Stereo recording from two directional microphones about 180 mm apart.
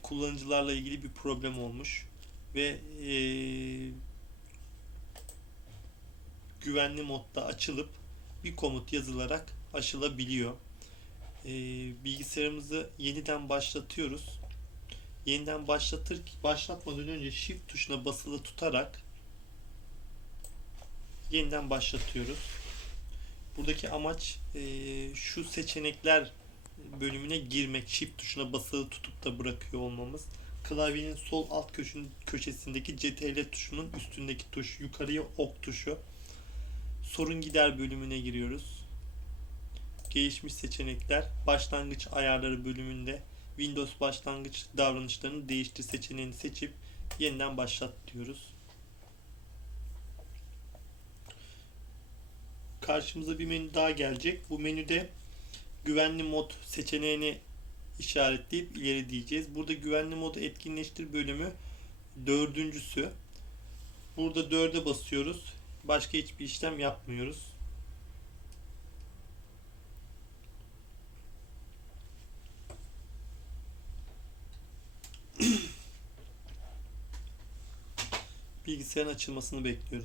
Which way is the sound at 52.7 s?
55° left (ahead or behind).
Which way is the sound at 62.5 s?
55° left (ahead or behind).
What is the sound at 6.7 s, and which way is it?
Speech, 50° left (ahead or behind).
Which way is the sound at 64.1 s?
50° left (ahead or behind).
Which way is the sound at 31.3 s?
55° left (ahead or behind).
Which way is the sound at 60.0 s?
50° left (ahead or behind).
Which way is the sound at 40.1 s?
50° left (ahead or behind).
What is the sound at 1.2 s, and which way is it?
Speech, 40° left (ahead or behind).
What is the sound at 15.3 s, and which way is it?
Speech, 50° left (ahead or behind).